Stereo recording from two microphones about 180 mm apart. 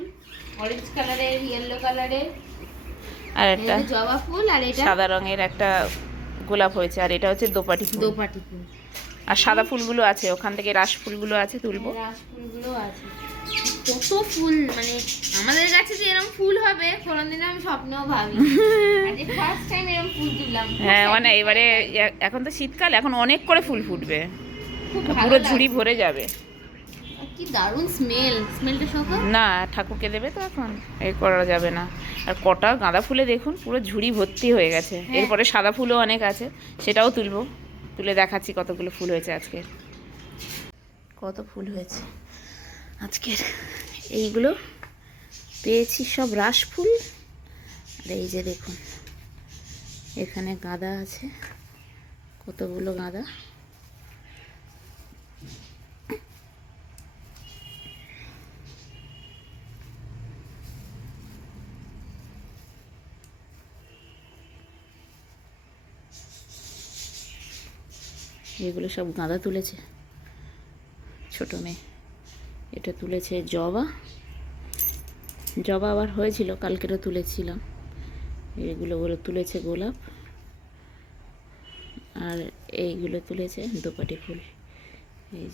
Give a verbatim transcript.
Orange কালারের, yellow কালারের, আর একটা জবা ফুল, আর এটা সাদা রঙের একটা গোলাপ হয়েছে, আর এটা হচ্ছে দোপাটি ফুল। দোপাটি ফুল আর সাদা ফুলগুলো আছে, ওখান থেকে রাস ফুলগুলো আছে, তুলবো। রাস ফুলগুলো আছে, কত ফুল, মানে আমাদের কাছে যে এরকম ফুল হবে কোনোদিন আমি স্বপ্নেও ভাবি। আজকে ফার্স্ট টাইম এরকম ফুল তুললাম। হ্যাঁ মানে এবারে এখন তো শীতকাল, এখন অনেক করে ফুল ফুটবে, পুরো ঝুড়ি ভরে যাবে। কি দারুণ স্মেল, স্মেলটা শোকা না, ঠাকুরকে দেবে তো এখন এই করা যাবে না। আর কটা গাঁদা ফুলে দেখুন পুরো ঝুড়ি ভর্তি হয়ে গেছে। এরপরে সাদা ফুলও অনেক আছে, সেটাও তুলবো, তুলে দেখাচ্ছি কতগুলো ফুল হয়েছে আজকে, কত ফুল হয়েছে আজকের। এইগুলো পেয়েছি সব রাস ফুল, আর এই যে দেখুন এখানে গাঁদা আছে, কতগুলো গাঁদা। এগুলো সব গাঁদা তুলেছে ছোটো মেয়ে, এটা তুলেছে জবা, জবা আবার হয়েছিল কালকেরও তুলেছিলাম। এগুলো ওগুলো তুলেছে গোলাপ, আর এইগুলো তুলেছে দোপাটি ফুল। এই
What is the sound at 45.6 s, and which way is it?
Speech, 15° left (ahead or behind).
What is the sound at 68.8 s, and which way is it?
Speech, 35° left (ahead or behind).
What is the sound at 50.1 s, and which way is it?
Speech, 15° left (ahead or behind).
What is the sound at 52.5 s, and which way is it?
Speech, 25° left (ahead or behind).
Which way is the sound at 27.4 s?
45° left (ahead or behind).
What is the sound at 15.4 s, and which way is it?
A woman's voice, 90° left.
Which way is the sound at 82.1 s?
30° left (ahead or behind).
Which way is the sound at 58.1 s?
15° left (ahead or behind).